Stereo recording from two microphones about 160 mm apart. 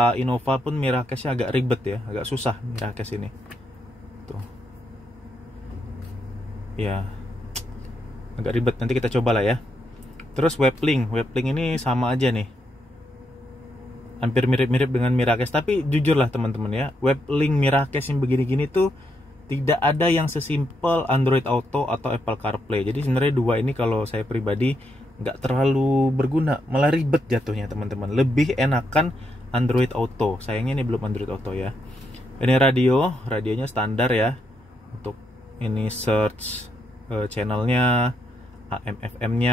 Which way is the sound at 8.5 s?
5° left (ahead or behind).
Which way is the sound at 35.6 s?
5° left (ahead or behind).